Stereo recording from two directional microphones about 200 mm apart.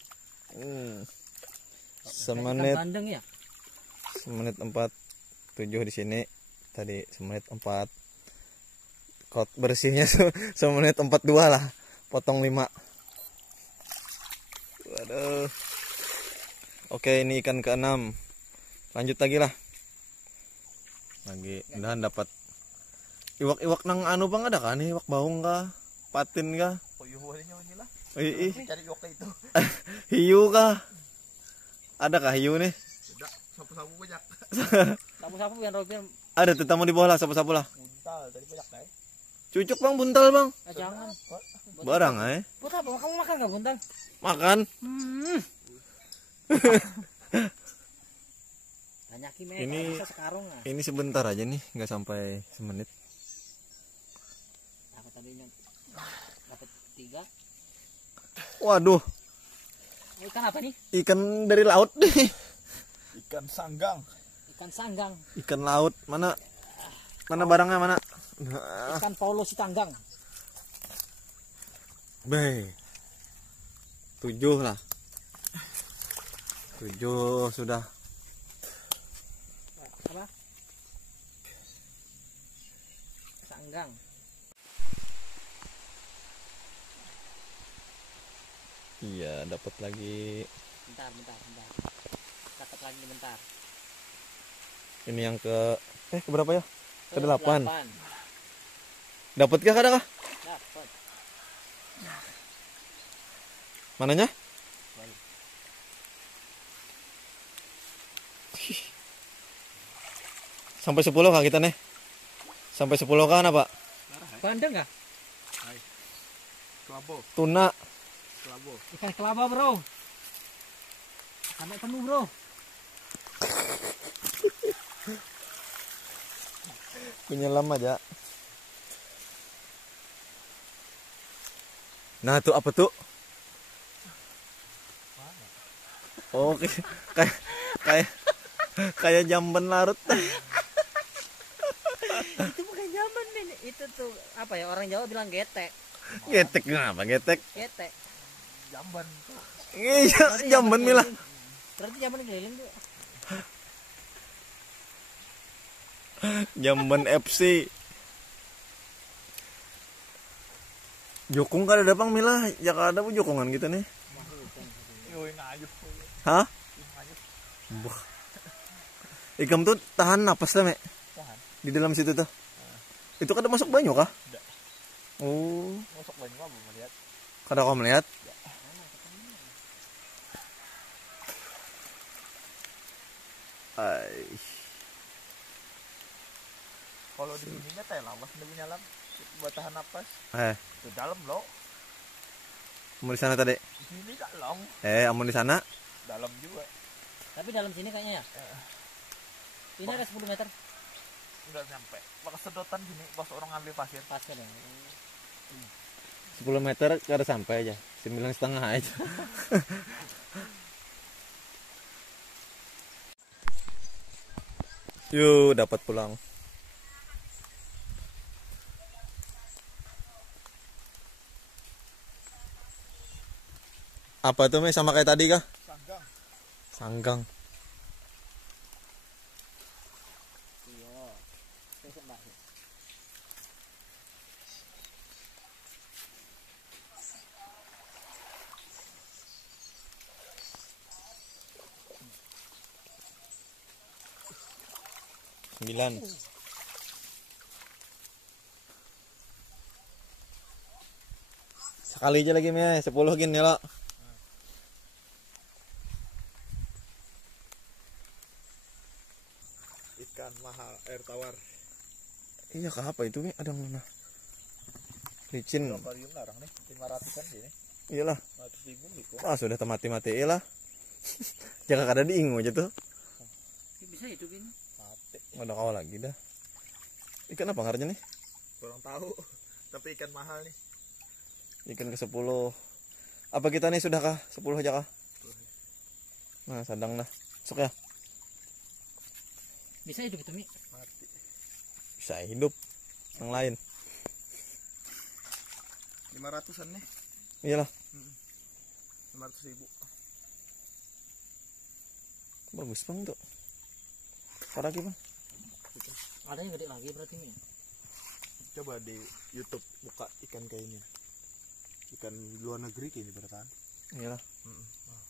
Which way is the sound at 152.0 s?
30° left (ahead or behind).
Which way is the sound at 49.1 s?
40° left (ahead or behind).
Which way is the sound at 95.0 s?
Centre (ahead or behind).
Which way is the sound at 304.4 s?
15° left (ahead or behind).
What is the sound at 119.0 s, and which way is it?
Speech, 30° left (ahead or behind).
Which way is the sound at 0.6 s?
20° left (ahead or behind).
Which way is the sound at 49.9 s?
40° left (ahead or behind).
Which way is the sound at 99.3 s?
5° right (ahead or behind).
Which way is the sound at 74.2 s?
20° left (ahead or behind).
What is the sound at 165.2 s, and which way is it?
Speech, 5° right (ahead or behind).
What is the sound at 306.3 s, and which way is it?
Speech, 20° right (ahead or behind).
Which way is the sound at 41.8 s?
Centre (ahead or behind).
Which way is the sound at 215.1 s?
10° left (ahead or behind).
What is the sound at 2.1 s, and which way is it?
Speech, 20° left (ahead or behind).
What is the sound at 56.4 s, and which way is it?
Cricket, 35° left (ahead or behind).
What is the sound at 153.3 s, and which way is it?
Speech, centre (ahead or behind).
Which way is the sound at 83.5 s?
50° left (ahead or behind).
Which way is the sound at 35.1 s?
25° left (ahead or behind).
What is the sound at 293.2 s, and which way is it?
Speech, 5° left (ahead or behind).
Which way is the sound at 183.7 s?
5° left (ahead or behind).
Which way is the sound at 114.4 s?
50° left (ahead or behind).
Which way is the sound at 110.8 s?
Centre (ahead or behind).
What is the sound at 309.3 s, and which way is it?
Speech, 10° left (ahead or behind).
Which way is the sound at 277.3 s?
10° left (ahead or behind).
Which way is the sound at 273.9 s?
55° right (ahead or behind).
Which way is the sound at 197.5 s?
30° left (ahead or behind).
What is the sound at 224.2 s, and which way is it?
A man's voice, 25° left (ahead or behind).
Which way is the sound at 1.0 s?
5° right (ahead or behind).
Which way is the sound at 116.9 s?
Centre (ahead or behind).